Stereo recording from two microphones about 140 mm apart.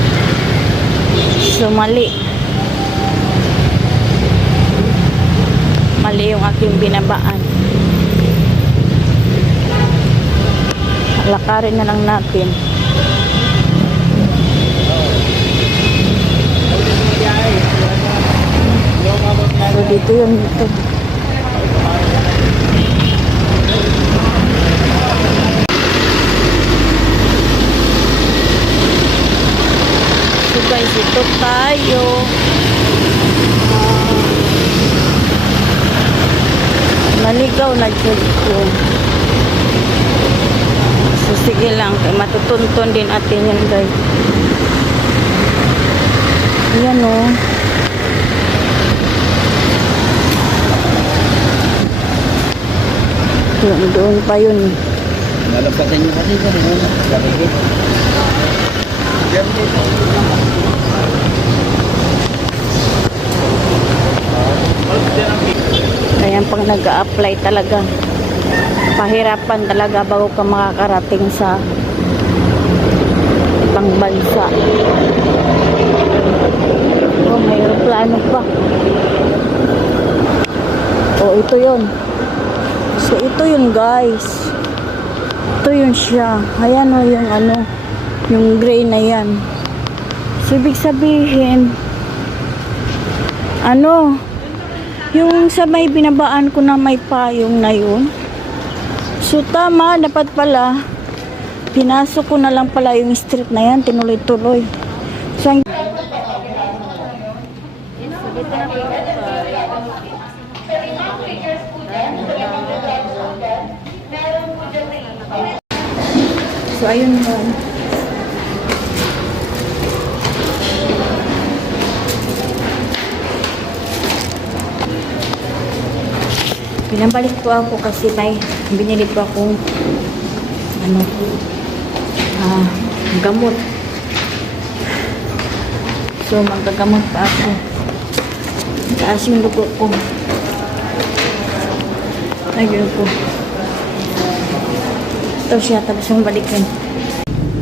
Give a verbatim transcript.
So mali. Mali yung aking binabaan. Lakarin na lang natin. So dito yung ito. So guys, ito tayo. Uh, naligaw na dyan ko. So sige lang, kaya matutuntun din atin yan guys. Ayan o. Oh. Doon, doon pa yun. Nalampasan nyo kasi sa rin. Ayan, pag nag-a-apply talaga, pahirapan talaga bago ka makakarating sa ibang bansa. Oh, may aeroplano pa. Oh, ito yun. So, ito yun guys. Ito yun siya. Ayan o yung ano, yung gray na yan. So, ibig sabihin, ano, yung sa may binabaan ko na may payong na yun. So, tama, dapat pala, pinasok ko na lang pala yung street na yan, tinuloy-tuloy. So, ang... Yes, so, dito na po. So, ayun mo. Pinabalik ko ako kasi may binili ko akong ano, ah, gamot. So, magkagamot pa ako. Taas yung dugo ko. Ayun po. Ito siya, tapos yung balikin.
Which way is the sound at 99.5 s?
15° left (ahead or behind).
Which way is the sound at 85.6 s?
10° left (ahead or behind).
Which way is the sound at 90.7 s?
Centre (ahead or behind).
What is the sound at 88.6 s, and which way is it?
Speech, 20° left (ahead or behind).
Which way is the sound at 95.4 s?
10° left (ahead or behind).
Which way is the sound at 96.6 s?
5° right (ahead or behind).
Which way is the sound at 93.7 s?
15° left (ahead or behind).